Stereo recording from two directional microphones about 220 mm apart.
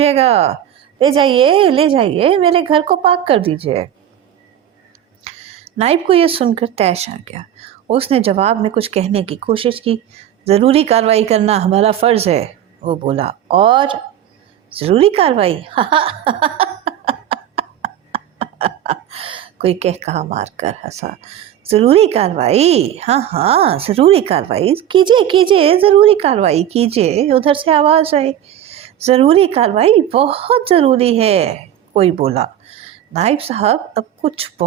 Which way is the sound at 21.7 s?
25° right (ahead or behind).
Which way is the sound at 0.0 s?
25° right (ahead or behind).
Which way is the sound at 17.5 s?
25° right (ahead or behind).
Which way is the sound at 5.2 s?
30° right (ahead or behind).